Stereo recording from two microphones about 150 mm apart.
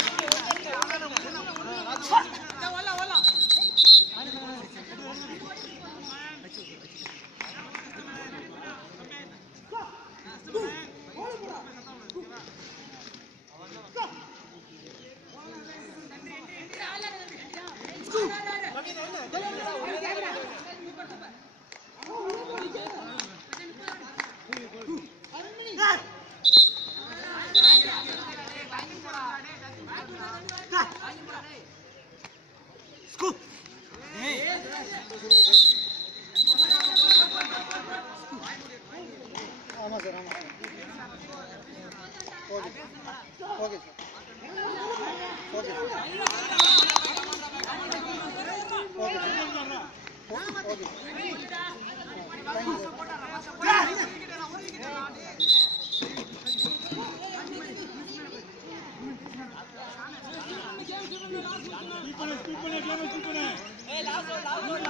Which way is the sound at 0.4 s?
25° left (ahead or behind).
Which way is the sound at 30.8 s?
20° right (ahead or behind).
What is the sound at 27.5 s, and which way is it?
Basketball bounce, 35° right (ahead or behind).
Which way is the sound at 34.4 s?
25° right (ahead or behind).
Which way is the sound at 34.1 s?
5° right (ahead or behind).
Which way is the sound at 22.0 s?
10° right (ahead or behind).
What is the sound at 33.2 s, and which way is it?
Dog, centre (ahead or behind).